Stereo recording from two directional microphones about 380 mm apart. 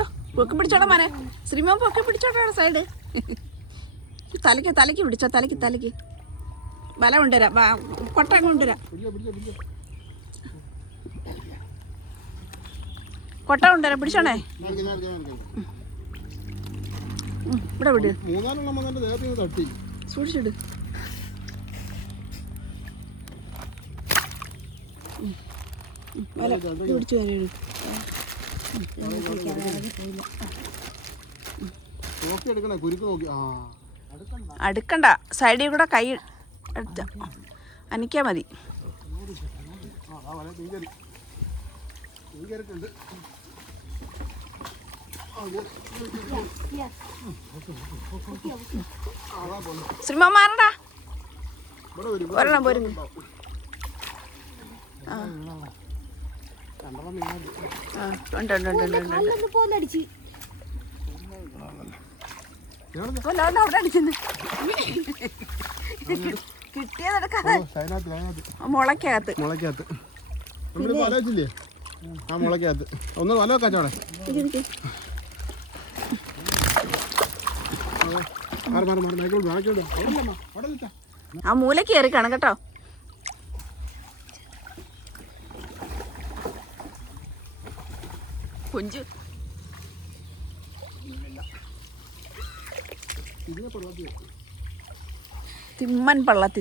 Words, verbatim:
പൊക്കി പിടിച്ചോടാ മോനെ, ശ്രീമോൻ പൊക്കി പിടിച്ചോട്ടോ സൈഡ്. തലയ്ക്ക് തലയ്ക്ക് പിടിച്ചോ, തലയ്ക്ക് തലയ്ക്ക് വല കൊണ്ടുവരാം, കൊട്ട കൊണ്ടുവരാം, കൊട്ട കൊണ്ടുവരാം, പിടിച്ചോണേ. ഇവിടെ വിട്, സൂക്ഷിച്ചിട്. വല പിടിച്ചു വരും. അടുക്കണ്ട, സൈഡിൽ കൂടെ കൈ എടുത്ത അനക്കാ മതി. ശ്രീമോ മാറടാ, ഒരെണ്ണം പോരുന്നു. ആ ഉണ്ട് ഉണ്ട് ഉണ്ട് ഉണ്ട് അവിടെ അടിച്ചെന്ന് കിട്ടിയതെടുക്കാതെ മുളക്കകത്ത് മുളക്കകത്ത് ആ മുളക്കകത്ത് ഒന്ന് വല വെക്കാച്ചോടെ. ആ മൂലക്ക് കയറി കാണാം കേട്ടോ. കുഞ്ചു തിമ്മൻ പള്ളത്തി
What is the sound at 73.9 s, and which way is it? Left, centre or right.
Speech, right.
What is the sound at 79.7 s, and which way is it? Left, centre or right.
Speech, centre.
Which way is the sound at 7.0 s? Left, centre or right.
Centre.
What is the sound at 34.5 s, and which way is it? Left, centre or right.
A woman's voice, centre.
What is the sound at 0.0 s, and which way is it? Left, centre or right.
Speech, centre.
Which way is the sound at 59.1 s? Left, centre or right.
Right.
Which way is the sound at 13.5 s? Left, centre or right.
Centre.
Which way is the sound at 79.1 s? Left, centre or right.
Left.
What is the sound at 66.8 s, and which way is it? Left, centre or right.
Speech, centre.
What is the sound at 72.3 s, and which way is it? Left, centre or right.
Speech, centre.